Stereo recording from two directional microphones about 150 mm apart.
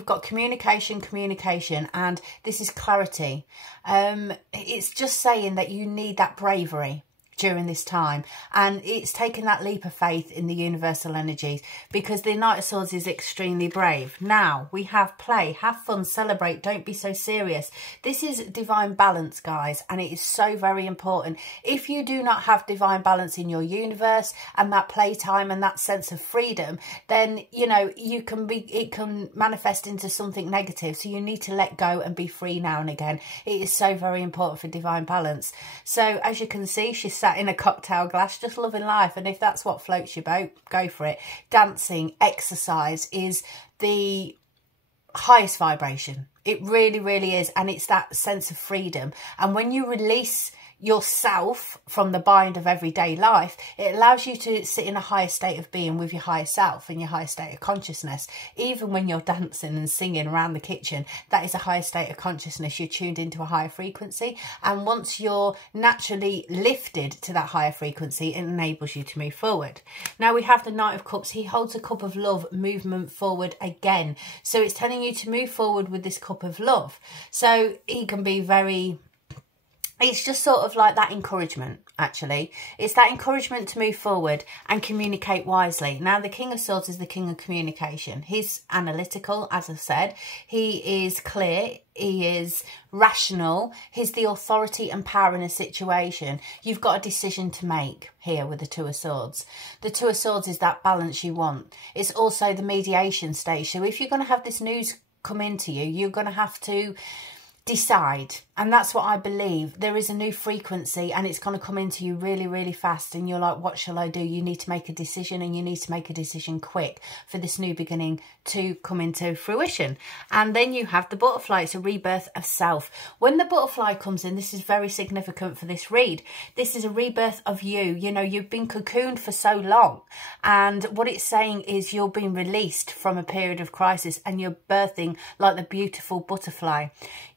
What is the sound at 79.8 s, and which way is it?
Speech, 20° right (ahead or behind).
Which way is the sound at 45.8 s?
20° right (ahead or behind).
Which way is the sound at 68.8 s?
10° right (ahead or behind).